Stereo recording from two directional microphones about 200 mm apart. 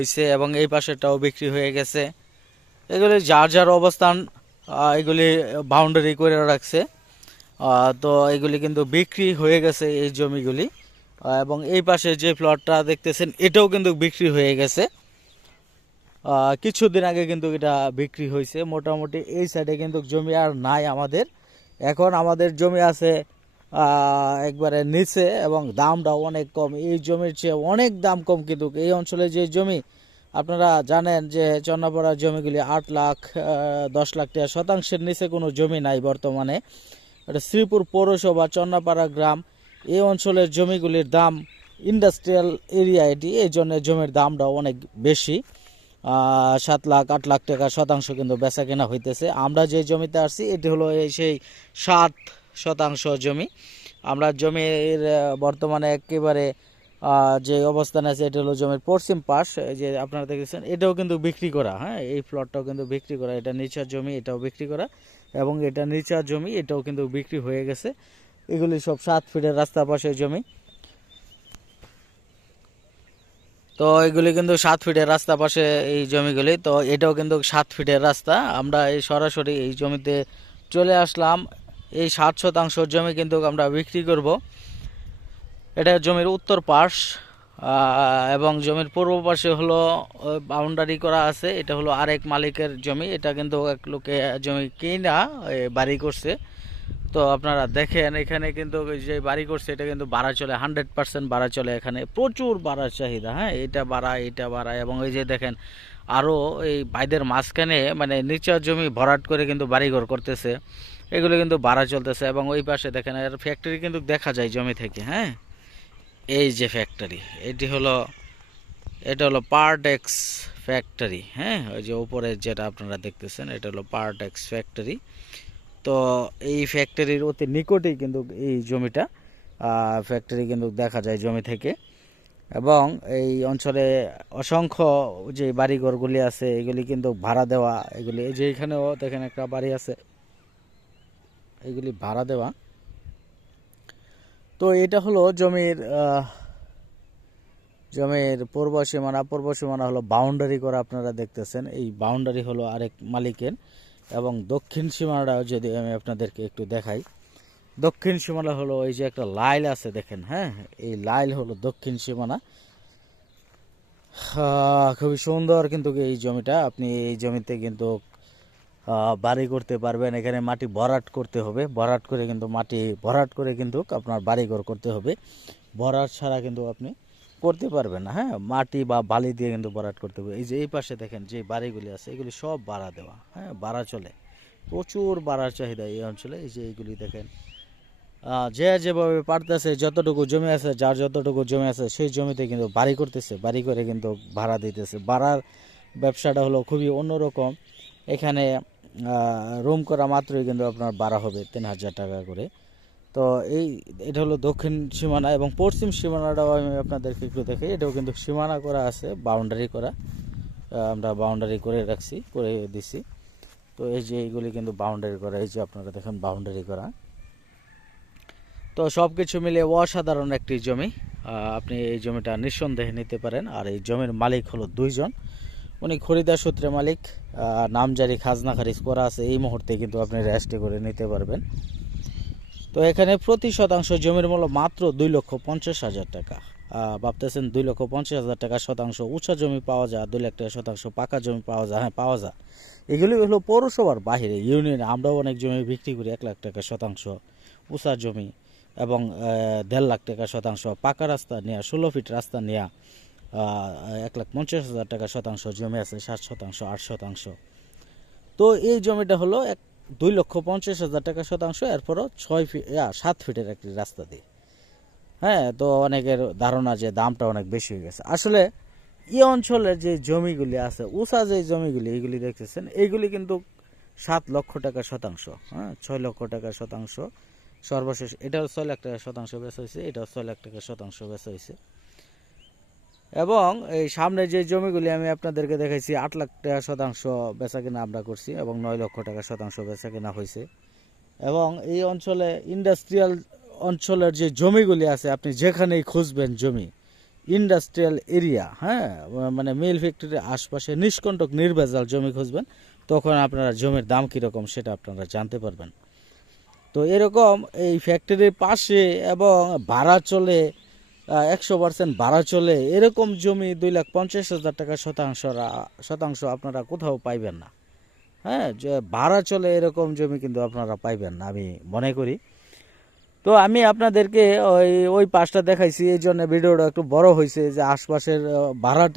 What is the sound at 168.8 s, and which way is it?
Speech, 10° right (ahead or behind).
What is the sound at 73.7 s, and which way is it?
Speech, centre (ahead or behind).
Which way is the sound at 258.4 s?
30° right (ahead or behind).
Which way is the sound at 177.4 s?
15° right (ahead or behind).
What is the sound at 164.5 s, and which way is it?
Speech, 20° right (ahead or behind).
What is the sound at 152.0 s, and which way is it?
A man's voice, 35° right (ahead or behind).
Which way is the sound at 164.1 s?
20° right (ahead or behind).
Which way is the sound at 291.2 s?
30° right (ahead or behind).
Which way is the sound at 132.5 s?
20° right (ahead or behind).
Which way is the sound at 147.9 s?
15° right (ahead or behind).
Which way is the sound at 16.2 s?
Centre (ahead or behind).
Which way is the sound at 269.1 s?
5° right (ahead or behind).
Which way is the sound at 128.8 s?
10° right (ahead or behind).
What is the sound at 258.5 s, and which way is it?
Speech, 25° right (ahead or behind).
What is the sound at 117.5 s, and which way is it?
Speech, centre (ahead or behind).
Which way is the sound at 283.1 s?
Centre (ahead or behind).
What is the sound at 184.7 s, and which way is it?
Speech, 20° right (ahead or behind).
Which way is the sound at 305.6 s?
25° right (ahead or behind).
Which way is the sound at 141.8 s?
20° right (ahead or behind).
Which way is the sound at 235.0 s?
25° right (ahead or behind).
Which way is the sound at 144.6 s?
25° right (ahead or behind).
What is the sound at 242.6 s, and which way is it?
A man's voice, 15° right (ahead or behind).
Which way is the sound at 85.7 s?
10° left (ahead or behind).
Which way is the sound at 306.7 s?
30° right (ahead or behind).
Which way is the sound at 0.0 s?
10° left (ahead or behind).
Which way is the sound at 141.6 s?
10° right (ahead or behind).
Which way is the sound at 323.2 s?
10° right (ahead or behind).